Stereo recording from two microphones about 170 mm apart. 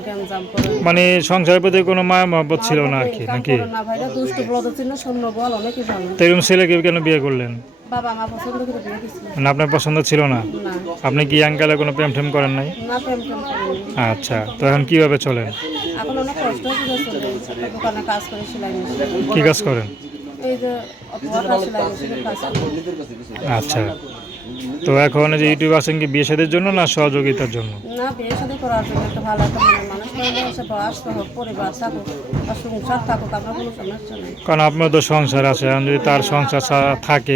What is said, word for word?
মানে সংসারের প্রতি কোনো মায়া মহব্বত ছিল না আর কি, নাকি? না ভাইরা দুষ্টু বলদ ছিল, শূন্য বল অনেকই ভালো। তো এরকম ছেলেকে কেন বিয়ে করলেন? বাবা মা পছন্দ করে বিয়ে দিয়েছিল। মানে আপনার পছন্দ ছিল না? না। আপনি কি আঙ্কেলে কোনো প্রেম টেম করেন নাই? না, প্রেম টেম করিনি। আচ্ছা, তো এখন কিভাবে চলেন? এখন অনেক কষ্ট হচ্ছে, চলে দোকানে কাজ করে, সেলাই মেশিন। কি কাজ করেন? এই যে অটোয়া সেলাই মেশিনের কাজ করি। আচ্ছা, তো এখন যে ইউটিউব আসেন কি বিয়ে শাদীর জন্য না সহযোগিতার জন্য? না, বিয়ে শাদী করার জন্য, একটা ভালো একটা মানুষ এসে আসতে হোক, পরিবার থাকুক আর সংসার থাকুক, আপনার কোনো সমস্যা নেই। কারণ আপনার তো সংসার আছে, যদি তার সংসার থাকে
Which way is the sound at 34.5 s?
5° left (ahead or behind).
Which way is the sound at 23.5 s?
10° left (ahead or behind).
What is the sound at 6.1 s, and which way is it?
A man's voice, 10° left (ahead or behind).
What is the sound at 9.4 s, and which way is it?
A man's voice, 5° left (ahead or behind).